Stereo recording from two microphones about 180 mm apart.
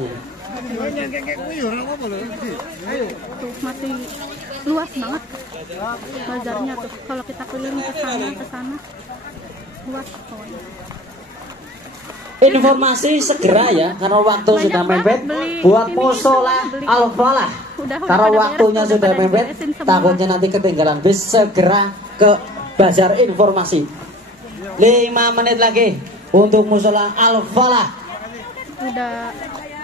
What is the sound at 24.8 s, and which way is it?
A man's voice, 45° right (ahead or behind).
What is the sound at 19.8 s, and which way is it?
A woman's voice, 20° right (ahead or behind).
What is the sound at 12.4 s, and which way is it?
Speech, 40° right (ahead or behind).